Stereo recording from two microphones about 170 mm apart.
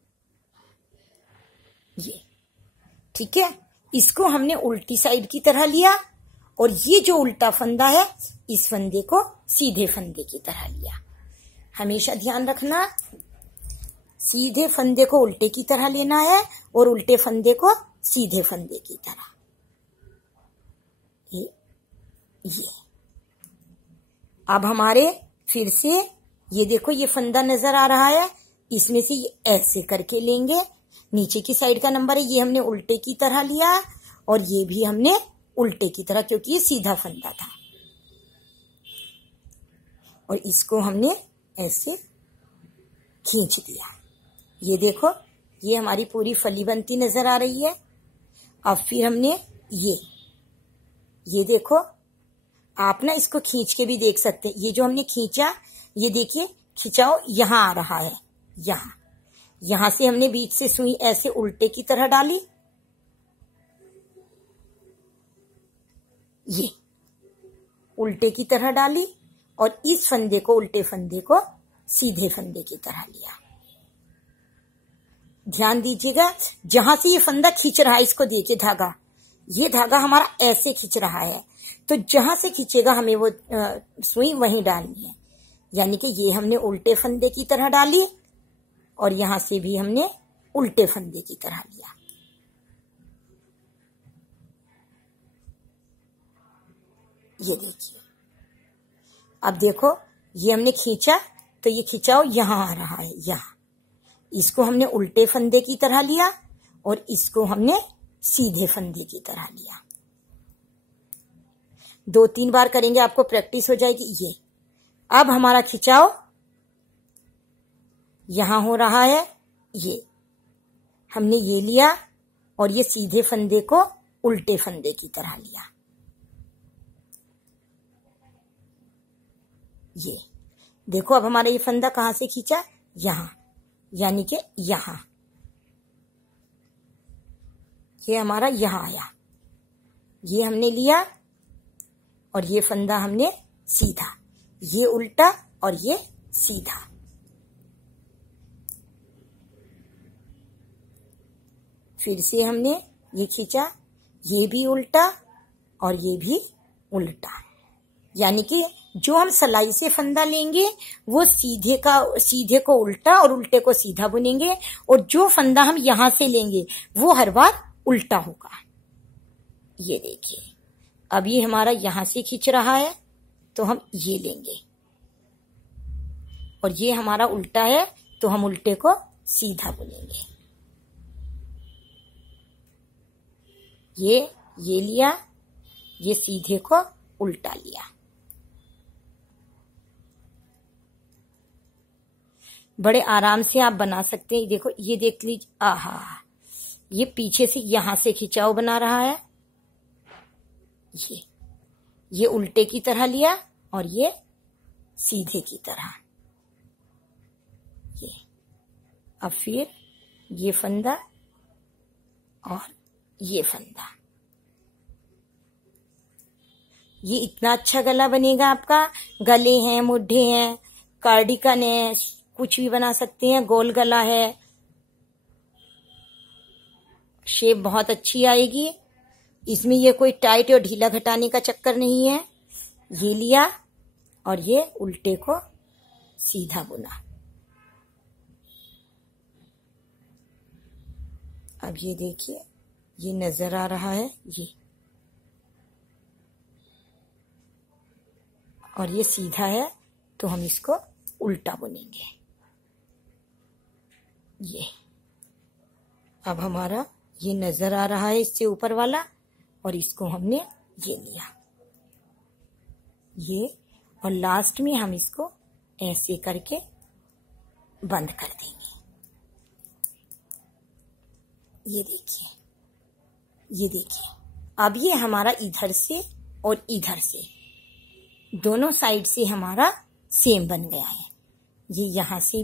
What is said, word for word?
ये, ठीक है। इसको हमने उल्टी साइड की तरह लिया और ये जो उल्टा फंदा है इस फंदे को सीधे फंदे की तरह लिया। हमेशा ध्यान रखना, सीधे फंदे को उल्टे की तरह लेना है और उल्टे फंदे को सीधे फंदे की तरह। ये ये अब हमारे फिर से ये देखो ये फंदा नजर आ रहा है, इसमें से ये ऐसे करके लेंगे। नीचे की साइड का नंबर है, ये हमने उल्टे की तरह लिया और ये भी हमने उल्टे की तरह, क्योंकि ये सीधा फंदा था। और इसको हमने ऐसे खींच दिया। ये देखो ये हमारी पूरी फली बनती नजर आ रही है। अब फिर हमने ये ये देखो, आप ना इसको खींच के भी देख सकते हैं। ये जो हमने खींचा, ये देखिए खिंचाव यहां आ रहा है, यहां यहां से हमने बीच से सुई ऐसे उल्टे की तरह डाली, ये उल्टे की तरह डाली और इस फंदे को उल्टे फंदे को सीधे फंदे की तरह लिया। ध्यान दीजिएगा, जहां से ये फंदा खींच रहा है इसको देखिए, धागा ये धागा हमारा ऐसे खींच रहा है, तो जहां से खींचेगा हमें वो सुई वहीं डालनी है। यानी कि ये हमने उल्टे फंदे की तरह डाली और यहां से भी हमने उल्टे फंदे की तरह लिया। ये देखिए, अब देखो ये हमने खींचा तो ये खिंचाव यहां आ रहा है, यहां। इसको हमने उल्टे फंदे की तरह लिया और इसको हमने सीधे फंदे की तरह लिया। दो तीन बार करेंगे, आपको प्रैक्टिस हो जाएगी। ये अब हमारा खिंचाव यहां हो रहा है, ये हमने ये लिया और ये सीधे फंदे को उल्टे फंदे की तरह लिया। ये देखो, अब हमारा ये फंदा कहां से खींचा, यहां, यानी कि यहां, ये हमारा यहां आया। ये हमने लिया और ये फंदा हमने सीधा, ये उल्टा और ये सीधा। फिर से हमने ये खींचा, ये भी उल्टा और ये भी उल्टा। यानी कि जो हम सलाई से फंदा लेंगे वो सीधे का सीधे को उल्टा और उल्टे को सीधा बुनेंगे, और जो फंदा हम यहां से लेंगे वो हर बार उल्टा होगा। ये देखिए, अब ये हमारा यहां से खींच रहा है तो हम ये लेंगे, और ये हमारा उल्टा है तो हम उल्टे को सीधा बुनेंगे। ये ये लिया, ये सीधे को उल्टा लिया। बड़े आराम से आप बना सकते हैं। देखो ये देख लीजिए, आहा, ये पीछे से यहां से खिंचाव बना रहा है। ये ये उल्टे की तरह लिया और ये सीधे की तरह। ये अब फिर ये फंदा और ये फंदा। ये इतना अच्छा गला बनेगा आपका। गले हैं, मुड्ढे हैं, कार्डिगन है, कुछ भी बना सकते हैं। गोल गला है, शेप बहुत अच्छी आएगी। इसमें ये कोई टाइट और ढीला घटाने का चक्कर नहीं है। ये लिया और ये उल्टे को सीधा बुना। अब ये देखिए, ये नजर आ रहा है, ये और ये सीधा है तो हम इसको उल्टा बुनेंगे। ये अब हमारा ये नजर आ रहा है इससे ऊपर वाला, और इसको हमने ये लिया, ये, और लास्ट में हम इसको ऐसे करके बंद कर देंगे। ये देखिए, ये देखिए, अब ये हमारा इधर से और इधर से दोनों साइड से हमारा सेम बन गया है। ये यहां से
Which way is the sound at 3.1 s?
15° left (ahead or behind).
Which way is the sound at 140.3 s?
10° left (ahead or behind).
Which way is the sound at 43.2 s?
15° left (ahead or behind).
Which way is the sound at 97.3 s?
15° left (ahead or behind).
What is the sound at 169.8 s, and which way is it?
A woman's voice, 10° left (ahead or behind).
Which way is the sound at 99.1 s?
15° left (ahead or behind).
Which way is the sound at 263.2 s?
10° left (ahead or behind).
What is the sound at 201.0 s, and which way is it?
A woman's voice, 10° left (ahead or behind).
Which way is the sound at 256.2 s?
5° left (ahead or behind).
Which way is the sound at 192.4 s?
10° left (ahead or behind).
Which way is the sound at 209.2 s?
10° left (ahead or behind).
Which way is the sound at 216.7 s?
10° left (ahead or behind).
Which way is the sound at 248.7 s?
10° left (ahead or behind).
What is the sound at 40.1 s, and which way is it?
A woman's voice, 15° left (ahead or behind).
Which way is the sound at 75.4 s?
15° left (ahead or behind).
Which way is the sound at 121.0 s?
10° left (ahead or behind).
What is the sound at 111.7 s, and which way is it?
A woman's voice, 15° left (ahead or behind).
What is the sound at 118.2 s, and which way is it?
Speech, 10° left (ahead or behind).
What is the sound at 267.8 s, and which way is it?
Speech, 10° left (ahead or behind).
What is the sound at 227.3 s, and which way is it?
Speech, 10° left (ahead or behind).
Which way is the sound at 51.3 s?
15° left (ahead or behind).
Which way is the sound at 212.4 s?
5° left (ahead or behind).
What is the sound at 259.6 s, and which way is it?
A woman's voice, 10° left (ahead or behind).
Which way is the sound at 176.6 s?
10° left (ahead or behind).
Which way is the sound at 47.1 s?
15° left (ahead or behind).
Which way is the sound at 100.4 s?
15° left (ahead or behind).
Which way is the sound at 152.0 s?
10° left (ahead or behind).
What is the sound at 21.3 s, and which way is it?
Speech, 15° left (ahead or behind).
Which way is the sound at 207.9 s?
10° left (ahead or behind).